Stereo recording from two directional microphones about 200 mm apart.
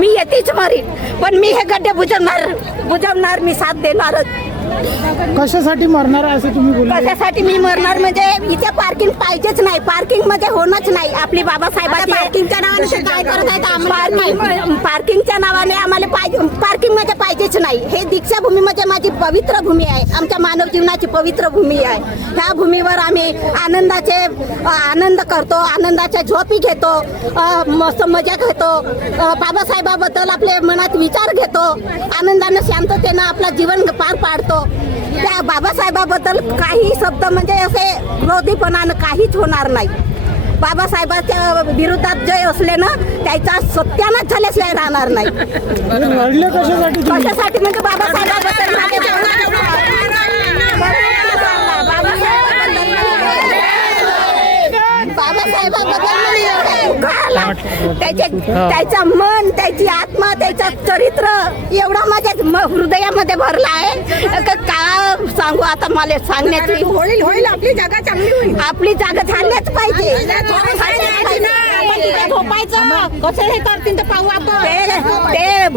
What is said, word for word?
मी येतेच मारीन, पण मी हे गड्डे बुजवणार बुजवणार मी साथ देणारच. कशासाठी मरणार असं तुम्ही बोलला? कशासाठी मी मरणार म्हणजे इथे पार्किंग पाहिजेच नाही, पार्किंग मध्ये होणंच नाही. आपली बाबासाहेबांची पार्किंगच्या नावाने काय करत आहेत? पार्किंगच्या नावाने आम्हाला पाहिजे, पार्किंग मध्ये पाहिजेच नाही. हे दीक्षाभूमी म्हणजे माझी पवित्र भूमी आहे, आमच्या मानव जीवनाची पवित्र भूमी आहे. ह्या भूमीवर आम्ही आनंदाचे आनंद करतो, आनंदाच्या झोपी घेतो, मस्त मजा घेतो, बाबासाहेबाबद्दल आपल्या मनात विचार घेतो, आनंदाने शांततेनं आपलं जीवन पार पाडतो. त्या बाबासाहेबाबद्दल काही शब्द म्हणजे असे विरोधीपणानं काहीच होणार नाही. बाबासाहेबांच्या विरोधात जय असले ना त्याचा सत्यानाश झाल्याशिवाय राहणार नाही. कशासाठी म्हणजे बाबासाहेबाबद्दल त्याचे त्याचं मन, त्याची आत्मा, त्याचं चरित्र एवढा माझ्या हृदयामध्ये भरला आहे का सांगू आता. मला सांगण्याची होईल होईल आपली जागा चांगली होईल, आपली जागा झाल्याच पाहिजे. झोपायचं कसं हे करतील तर पाहू आपण. ते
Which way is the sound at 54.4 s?
30° right (ahead or behind).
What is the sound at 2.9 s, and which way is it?
Speech, 10° right (ahead or behind).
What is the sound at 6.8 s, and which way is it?
A man's voice, 10° right (ahead or behind).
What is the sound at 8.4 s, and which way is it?
Speech, 15° right (ahead or behind).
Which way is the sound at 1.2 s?
Centre (ahead or behind).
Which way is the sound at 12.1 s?
15° left (ahead or behind).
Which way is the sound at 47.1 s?
10° right (ahead or behind).